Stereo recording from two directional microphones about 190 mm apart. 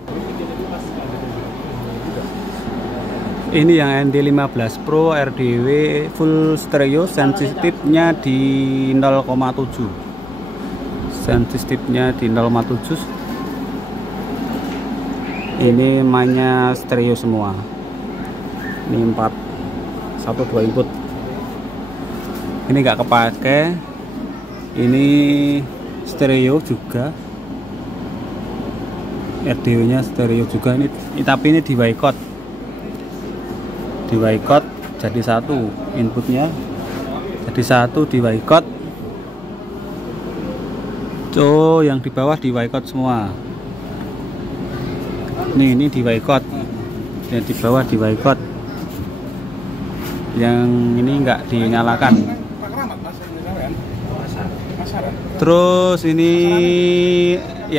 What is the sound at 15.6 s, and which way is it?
Speech, 20° right (ahead or behind).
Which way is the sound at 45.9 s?
5° right (ahead or behind).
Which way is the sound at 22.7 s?
15° right (ahead or behind).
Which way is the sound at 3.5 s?
10° right (ahead or behind).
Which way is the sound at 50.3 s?
10° right (ahead or behind).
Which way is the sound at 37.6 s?
5° right (ahead or behind).